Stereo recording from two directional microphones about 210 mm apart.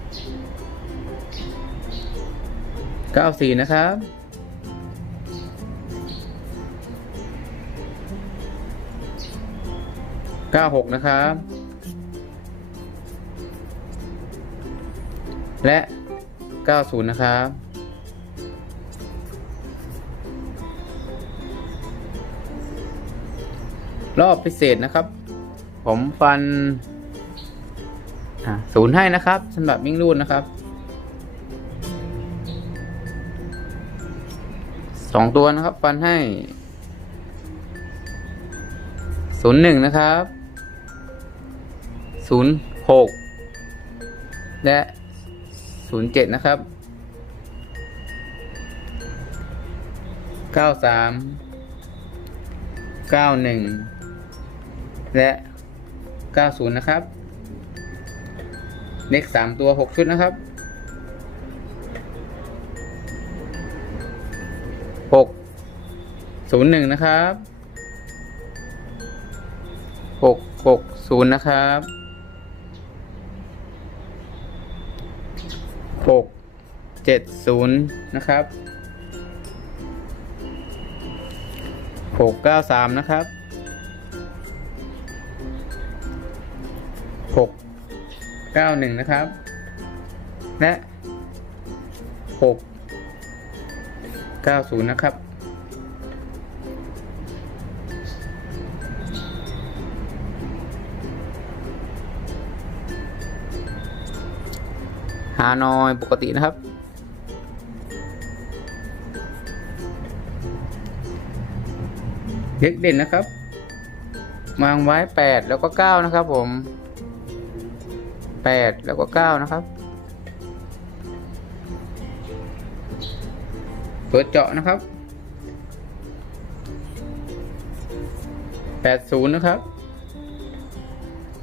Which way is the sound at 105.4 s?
20° left (ahead or behind).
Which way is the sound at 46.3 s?
25° left (ahead or behind).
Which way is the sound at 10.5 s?
30° left (ahead or behind).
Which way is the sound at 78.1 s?
50° left (ahead or behind).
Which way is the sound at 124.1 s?
45° left (ahead or behind).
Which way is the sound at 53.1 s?
45° left (ahead or behind).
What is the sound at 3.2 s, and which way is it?
Speech, 30° left (ahead or behind).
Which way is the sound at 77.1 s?
35° left (ahead or behind).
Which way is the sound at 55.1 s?
40° left (ahead or behind).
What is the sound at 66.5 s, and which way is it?
Speech, 35° left (ahead or behind).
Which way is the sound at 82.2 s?
35° left (ahead or behind).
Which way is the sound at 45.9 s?
10° left (ahead or behind).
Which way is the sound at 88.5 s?
45° left (ahead or behind).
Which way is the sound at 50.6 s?
45° left (ahead or behind).